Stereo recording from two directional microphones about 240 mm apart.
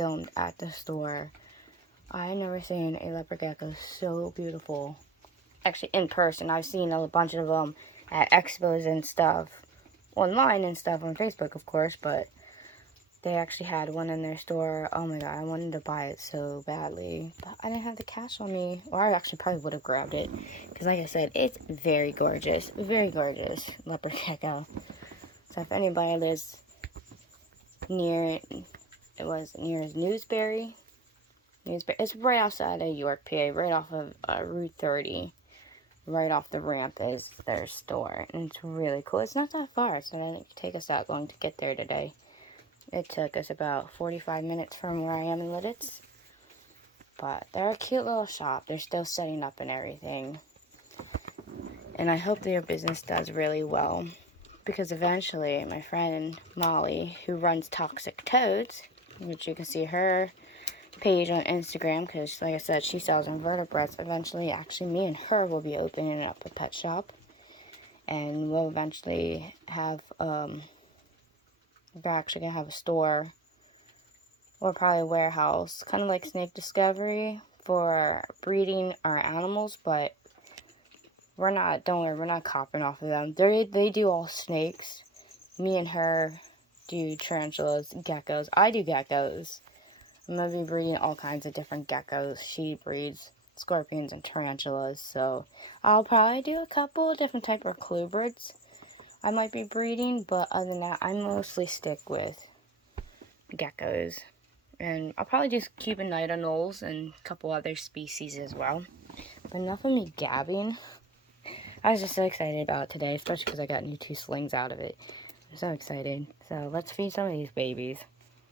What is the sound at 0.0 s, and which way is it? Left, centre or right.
Speech, centre.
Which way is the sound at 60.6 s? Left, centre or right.
Left.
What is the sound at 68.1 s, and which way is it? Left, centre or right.
Speech, centre.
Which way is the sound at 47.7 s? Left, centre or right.
Centre.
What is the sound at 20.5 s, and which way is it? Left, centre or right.
Speech, left.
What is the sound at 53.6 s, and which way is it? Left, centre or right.
Speech, left.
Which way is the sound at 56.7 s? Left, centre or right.
Left.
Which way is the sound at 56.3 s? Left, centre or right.
Left.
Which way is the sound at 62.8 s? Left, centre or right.
Left.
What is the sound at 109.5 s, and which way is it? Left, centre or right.
Speech, centre.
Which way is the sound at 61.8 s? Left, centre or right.
Left.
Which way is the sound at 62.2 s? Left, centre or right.
Left.